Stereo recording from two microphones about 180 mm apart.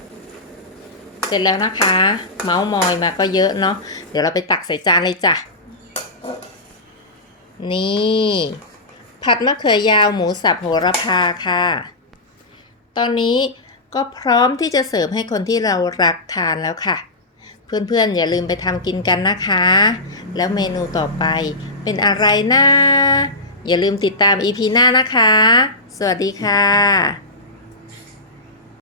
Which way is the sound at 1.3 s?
25° left (ahead or behind).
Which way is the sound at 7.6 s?
25° left (ahead or behind).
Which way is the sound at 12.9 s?
25° left (ahead or behind).